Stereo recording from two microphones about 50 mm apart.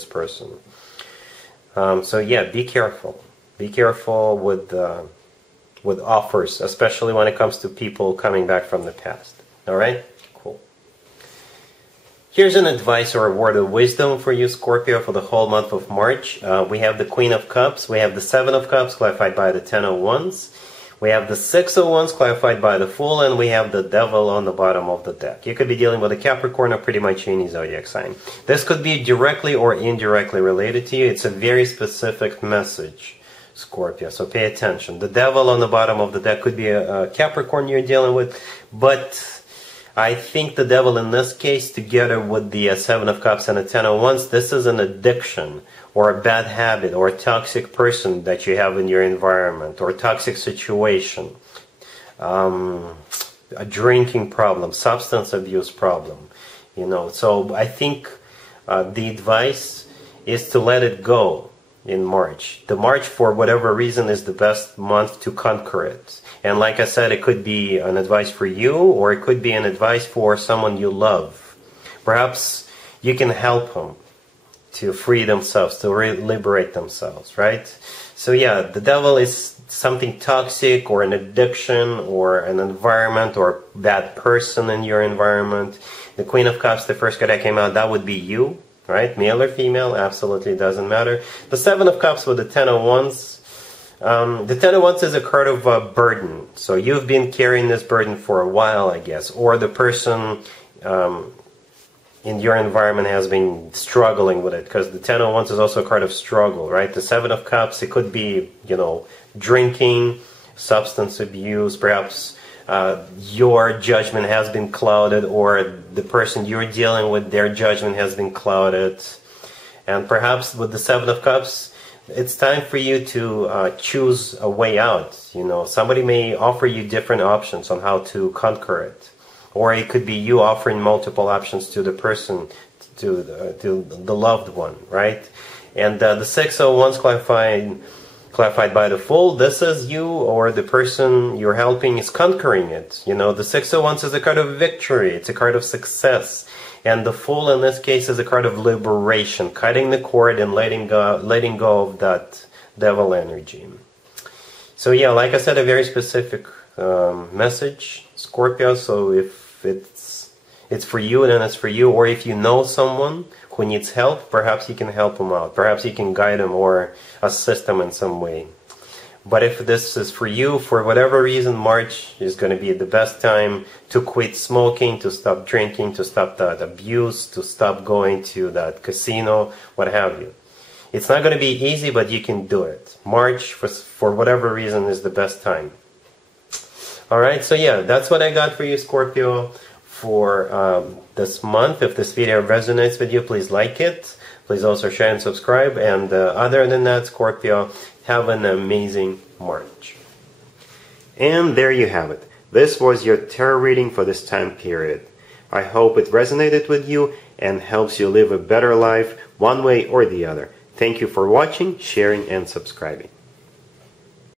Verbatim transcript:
person. Um, so yeah, be careful. Be careful with uh, with offers, especially when it comes to people coming back from the past. All right? Cool. Here's an advice or a word of wisdom for you, Scorpio, for the whole month of March. Uh, we have the Queen of Cups. We have the Seven of Cups, clarified by the Ten of Wands. We have the Six of Wands, clarified by the Fool. And we have the Devil on the bottom of the deck. You could be dealing with a Capricorn or pretty much any zodiac sign. This could be directly or indirectly related to you. It's a very specific message, Scorpio, so pay attention. The Devil on the bottom of the deck could be a, a Capricorn you're dealing with, but I think the Devil in this case, together with the uh, Seven of Cups and the Ten of Wands, this is an addiction or a bad habit or a toxic person that you have in your environment, or a toxic situation, um, a drinking problem, substance abuse problem, you know. So I think uh, the advice is to let it go in March. The March, for whatever reason, is the best month to conquer it. And like I said, it could be an advice for you, or it could be an advice for someone you love. Perhaps you can help them to free themselves, to re liberate themselves, right? So yeah, the Devil is something toxic, or an addiction, or an environment, or a bad person in your environment. The Queen of Cups, the first card that came out, that would be you. Right? Male or female, absolutely doesn't matter. The Seven of Cups with the Ten of Wands. Um, the Ten of Wands is a card of a burden. So you've been carrying this burden for a while, I guess. Or the person um, in your environment has been struggling with it. Because the Ten of Wands is also a card of struggle, right? The Seven of Cups, it could be, you know, drinking, substance abuse, perhaps Uh, your judgment has been clouded, or the person you're dealing with, their judgment has been clouded. And perhaps with the Seven of Cups, it's time for you to uh, choose a way out. You know, somebody may offer you different options on how to conquer it, or it could be you offering multiple options to the person, to the, to the loved one, right? And uh, the Six of Wands, clarifying clarified by the Fool, this is you, or the person you're helping is conquering it. You know, the Six of Wands is a card of victory. It's a card of success. And the Fool in this case is a card of liberation, cutting the cord and letting go, letting go of that Devil energy. So yeah, like I said, a very specific um, message, Scorpio. So if it's, it's for you, then it's for you. Or if you know someone who needs help, perhaps you can help them out. Perhaps you can guide them or assist them in some way. But if this is for you, for whatever reason, March is going to be the best time to quit smoking, to stop drinking, to stop that abuse, to stop going to that casino, what have you. It's not going to be easy, but you can do it. March, for, for whatever reason, is the best time. Alright, so yeah, that's what I got for you, Scorpio, for um, this month. If this video resonates with you, please like it. Please also share and subscribe. And uh, other than that, Scorpio, have an amazing March. And there you have it. This was your tarot reading for this time period. I hope it resonated with you and helps you live a better life one way or the other. Thank you for watching, sharing, and subscribing.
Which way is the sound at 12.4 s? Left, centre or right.
Left.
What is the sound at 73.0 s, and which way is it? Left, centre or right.
Speech, centre.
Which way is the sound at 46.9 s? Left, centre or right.
Left.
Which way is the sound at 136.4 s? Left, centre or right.
Centre.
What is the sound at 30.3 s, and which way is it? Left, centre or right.
Speech, centre.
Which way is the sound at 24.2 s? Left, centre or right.
Left.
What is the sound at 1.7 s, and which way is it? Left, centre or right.
A man's voice, left.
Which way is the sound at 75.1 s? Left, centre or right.
Left.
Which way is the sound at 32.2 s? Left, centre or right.
Left.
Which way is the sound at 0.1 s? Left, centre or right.
Centre.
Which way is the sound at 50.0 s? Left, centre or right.
Left.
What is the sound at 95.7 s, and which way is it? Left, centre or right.
Speech, centre.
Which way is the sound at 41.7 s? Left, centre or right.
Centre.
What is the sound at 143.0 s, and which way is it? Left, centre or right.
Speech, left.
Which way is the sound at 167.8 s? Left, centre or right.
Centre.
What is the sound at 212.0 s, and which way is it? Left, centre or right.
Speech, centre.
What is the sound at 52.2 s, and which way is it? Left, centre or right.
Speech, left.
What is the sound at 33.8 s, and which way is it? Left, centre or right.
Speech, centre.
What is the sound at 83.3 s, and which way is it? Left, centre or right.
Speech, centre.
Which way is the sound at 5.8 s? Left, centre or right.
Left.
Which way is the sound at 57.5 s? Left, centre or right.
Left.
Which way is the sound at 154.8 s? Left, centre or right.
Left.